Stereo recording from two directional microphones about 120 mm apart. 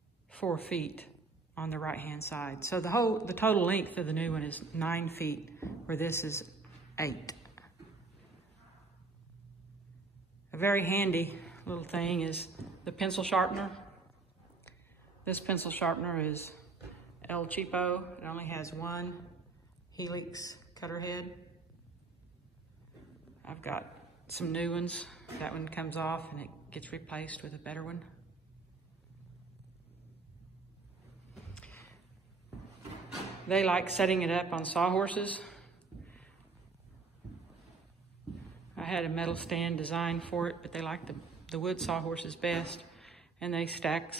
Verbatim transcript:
four feet on the right-hand side. So the whole, the total length of the new one is nine feet, where this is eight. A very handy little thing is the pencil sharpener. This pencil sharpener is El Cheapo. It only has one helix cutter head. I've got some new ones. That one comes off and it gets replaced with a better one. They like setting it up on sawhorses. I had a metal stand designed for it, but they like the, the wood sawhorses best, and they stack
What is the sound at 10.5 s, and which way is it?
A man's voice, 20° left (ahead or behind).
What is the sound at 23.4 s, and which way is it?
A man's voice, 15° left (ahead or behind).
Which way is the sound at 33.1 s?
5° left (ahead or behind).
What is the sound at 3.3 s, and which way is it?
A man's voice, 15° left (ahead or behind).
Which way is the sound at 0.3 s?
10° left (ahead or behind).